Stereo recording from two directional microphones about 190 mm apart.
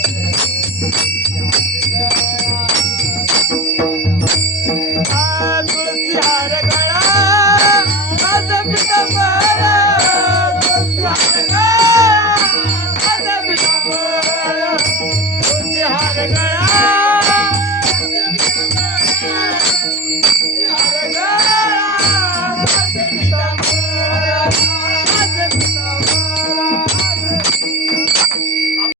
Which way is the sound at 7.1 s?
15° right (ahead or behind).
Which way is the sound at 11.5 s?
15° right (ahead or behind).